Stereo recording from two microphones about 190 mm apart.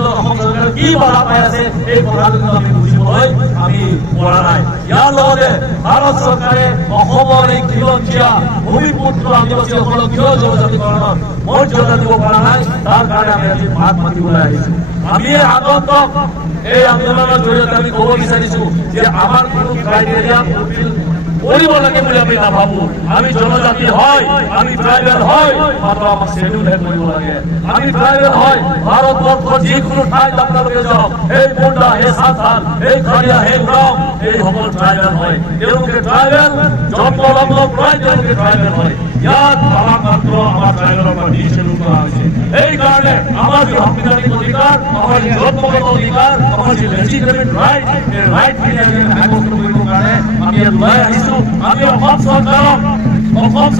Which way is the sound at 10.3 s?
20° left (ahead or behind).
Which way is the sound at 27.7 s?
25° left (ahead or behind).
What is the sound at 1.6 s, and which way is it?
A man's voice, 25° left (ahead or behind).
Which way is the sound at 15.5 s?
30° left (ahead or behind).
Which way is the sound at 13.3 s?
30° left (ahead or behind).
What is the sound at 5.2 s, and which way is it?
A man's voice, 15° left (ahead or behind).